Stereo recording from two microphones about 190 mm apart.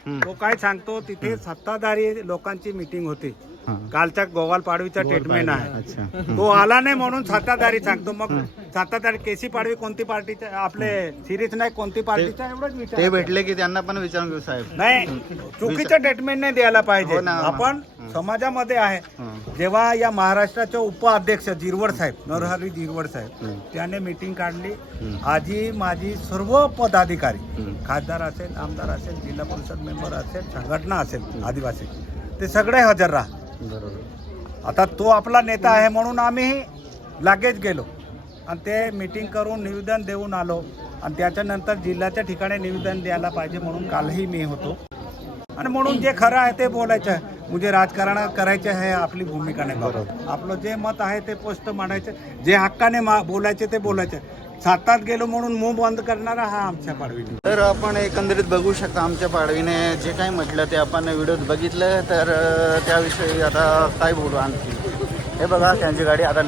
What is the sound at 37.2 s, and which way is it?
Speech, 10° right (ahead or behind).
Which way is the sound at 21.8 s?
Centre (ahead or behind).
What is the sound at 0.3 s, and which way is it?
A man's voice, 10° right (ahead or behind).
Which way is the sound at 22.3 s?
Centre (ahead or behind).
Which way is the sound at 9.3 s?
10° right (ahead or behind).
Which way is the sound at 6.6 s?
Centre (ahead or behind).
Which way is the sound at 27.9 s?
Centre (ahead or behind).